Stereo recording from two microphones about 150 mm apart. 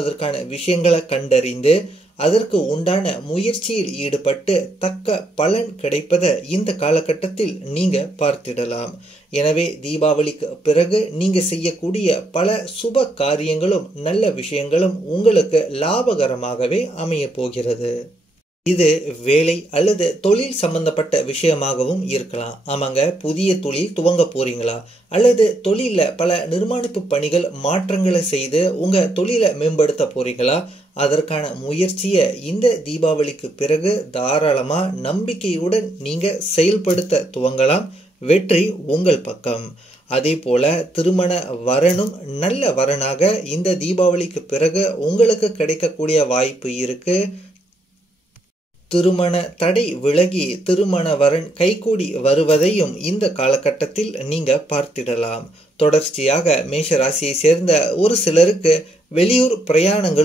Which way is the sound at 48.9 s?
35° left (ahead or behind).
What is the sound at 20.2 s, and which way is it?
Speech, 40° left (ahead or behind).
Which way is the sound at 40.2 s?
40° left (ahead or behind).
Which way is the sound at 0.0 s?
40° left (ahead or behind).